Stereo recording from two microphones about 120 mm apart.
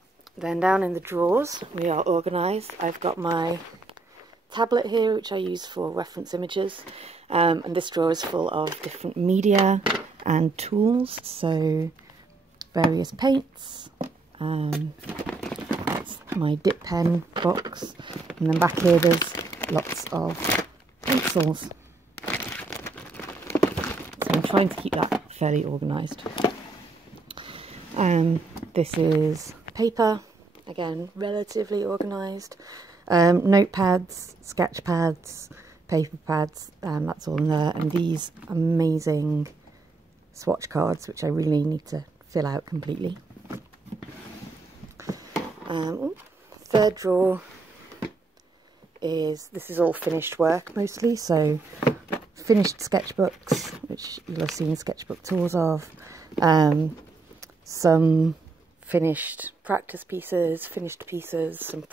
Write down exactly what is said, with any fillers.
Then down in the drawers, we are organised. I've got my tablet here, which I use for reference images. Um, and this drawer is full of different media and tools. So various paints. Um, that's my dip pen box. And then back here, there's lots of pencils. So I'm trying to keep that fairly organised. Um, this is paper, again relatively organised, um, notepads, sketch pads, paper pads, um, that's all in there, and these amazing swatch cards which I really need to fill out completely. Um, third drawer is, this is all finished work mostly, so finished sketchbooks which you'll have seen sketchbook tours of, um, some finished practice pieces, finished pieces, some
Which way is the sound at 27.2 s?
45° right (ahead or behind).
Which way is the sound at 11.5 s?
30° right (ahead or behind).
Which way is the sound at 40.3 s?
25° right (ahead or behind).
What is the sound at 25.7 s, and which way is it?
Speech, 45° right (ahead or behind).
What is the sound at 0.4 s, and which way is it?
Speech, 5° right (ahead or behind).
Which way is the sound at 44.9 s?
30° right (ahead or behind).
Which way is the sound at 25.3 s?
75° right (ahead or behind).